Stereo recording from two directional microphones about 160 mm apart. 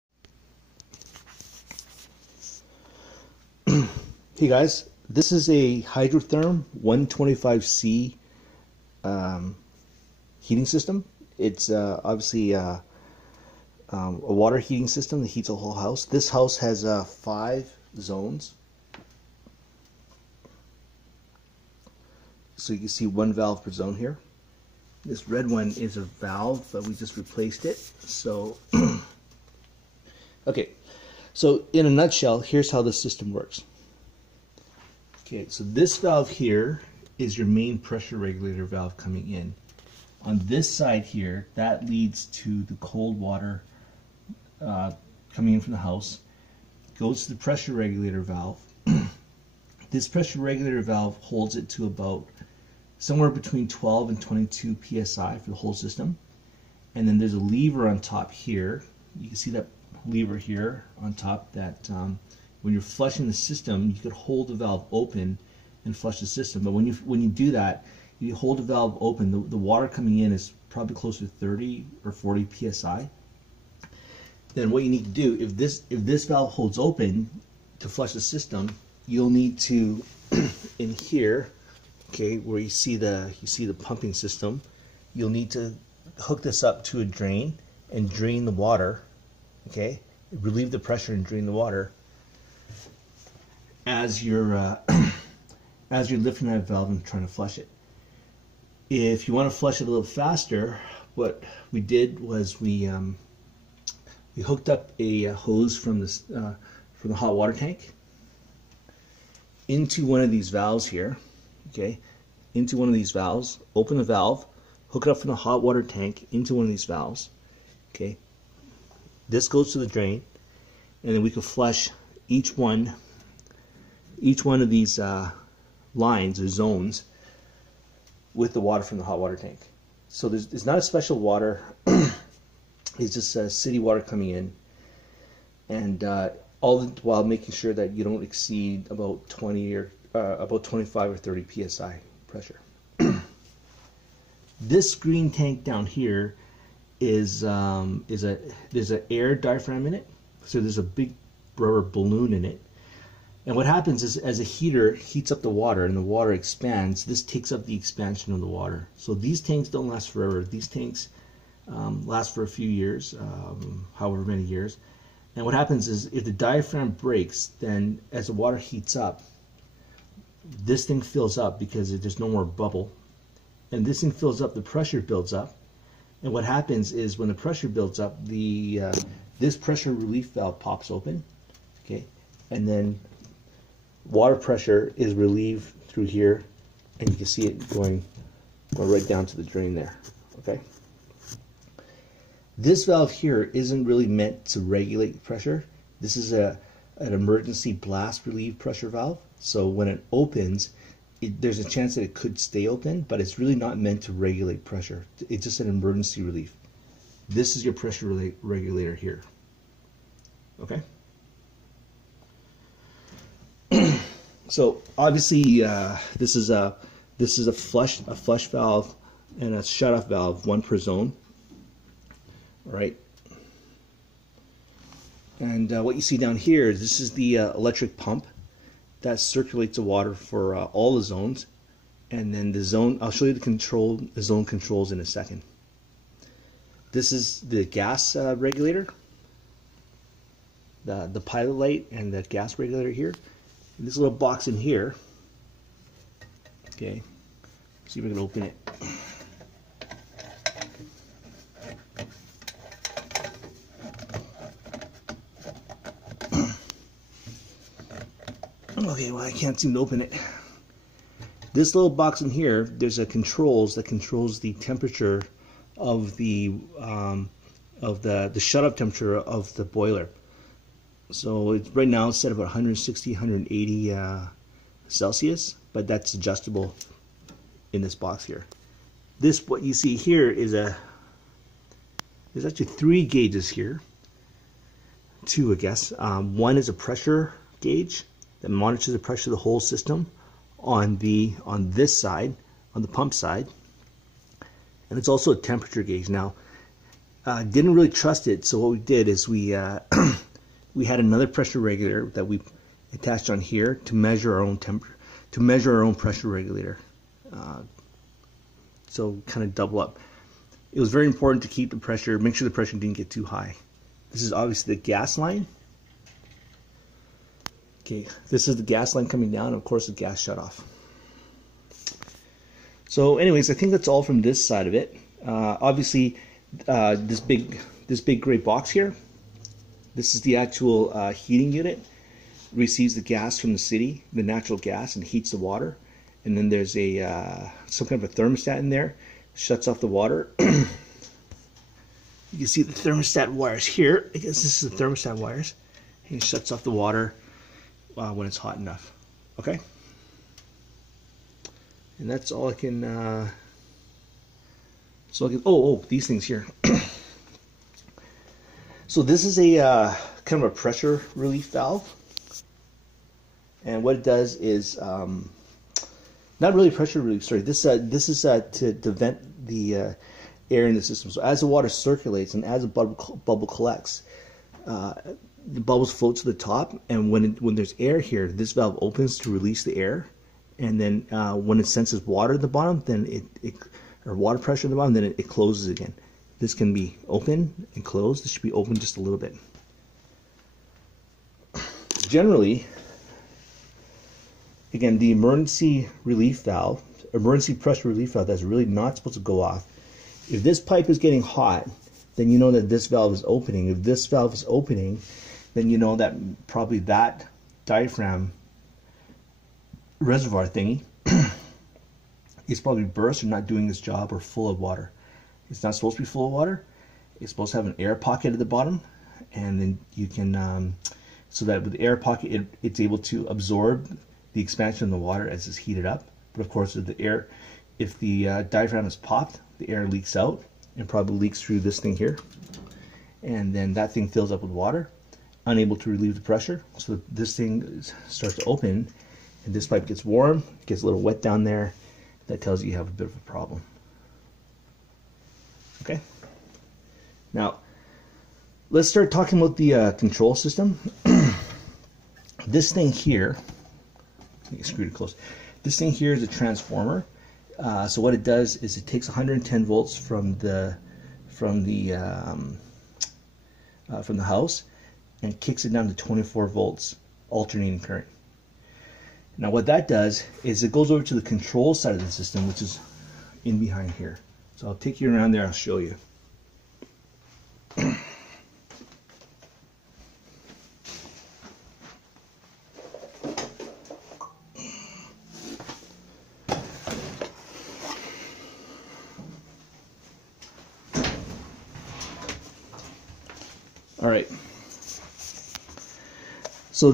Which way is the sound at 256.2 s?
25° left (ahead or behind).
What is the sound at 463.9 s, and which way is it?
Speech, 25° left (ahead or behind).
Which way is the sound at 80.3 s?
20° left (ahead or behind).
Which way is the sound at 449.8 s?
25° left (ahead or behind).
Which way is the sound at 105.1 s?
30° left (ahead or behind).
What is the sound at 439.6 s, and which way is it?
Speech, 25° left (ahead or behind).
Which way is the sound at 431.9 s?
25° left (ahead or behind).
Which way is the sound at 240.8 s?
35° left (ahead or behind).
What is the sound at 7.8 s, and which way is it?
Speech, 30° left (ahead or behind).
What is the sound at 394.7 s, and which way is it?
Speech, 10° left (ahead or behind).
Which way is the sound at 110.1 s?
25° left (ahead or behind).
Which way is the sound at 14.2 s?
30° left (ahead or behind).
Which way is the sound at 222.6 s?
40° left (ahead or behind).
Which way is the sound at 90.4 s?
30° left (ahead or behind).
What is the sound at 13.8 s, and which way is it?
Speech, 10° left (ahead or behind).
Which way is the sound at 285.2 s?
15° left (ahead or behind).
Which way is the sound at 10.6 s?
30° left (ahead or behind).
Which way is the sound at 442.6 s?
15° left (ahead or behind).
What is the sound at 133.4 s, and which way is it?
Speech, 35° left (ahead or behind).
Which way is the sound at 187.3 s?
35° left (ahead or behind).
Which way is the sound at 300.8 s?
30° left (ahead or behind).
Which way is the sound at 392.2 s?
15° left (ahead or behind).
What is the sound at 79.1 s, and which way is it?
Speech, 35° left (ahead or behind).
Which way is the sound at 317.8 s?
30° left (ahead or behind).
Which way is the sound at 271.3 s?
40° left (ahead or behind).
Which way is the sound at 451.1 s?
20° left (ahead or behind).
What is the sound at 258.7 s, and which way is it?
Speech, 25° left (ahead or behind).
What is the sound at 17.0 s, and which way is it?
Speech, 30° left (ahead or behind).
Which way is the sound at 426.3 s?
30° left (ahead or behind).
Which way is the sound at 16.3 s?
30° left (ahead or behind).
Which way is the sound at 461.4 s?
25° left (ahead or behind).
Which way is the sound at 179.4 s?
35° left (ahead or behind).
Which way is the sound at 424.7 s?
30° left (ahead or behind).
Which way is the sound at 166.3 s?
25° left (ahead or behind).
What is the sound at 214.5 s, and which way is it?
Speech, 30° left (ahead or behind).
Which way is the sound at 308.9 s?
15° left (ahead or behind).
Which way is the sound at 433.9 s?
25° left (ahead or behind).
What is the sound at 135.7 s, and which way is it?
Speech, 30° left (ahead or behind).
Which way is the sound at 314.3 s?
30° left (ahead or behind).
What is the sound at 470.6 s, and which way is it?
Speech, 15° left (ahead or behind).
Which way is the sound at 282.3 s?
Centre (ahead or behind).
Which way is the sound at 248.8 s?
35° left (ahead or behind).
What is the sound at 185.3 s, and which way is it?
Speech, 55° left (ahead or behind).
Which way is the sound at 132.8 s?
25° left (ahead or behind).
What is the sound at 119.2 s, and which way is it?
Speech, 30° left (ahead or behind).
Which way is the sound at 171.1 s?
20° left (ahead or behind).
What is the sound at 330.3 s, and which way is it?
Speech, 25° left (ahead or behind).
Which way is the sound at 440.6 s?
85° left.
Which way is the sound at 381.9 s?
25° left (ahead or behind).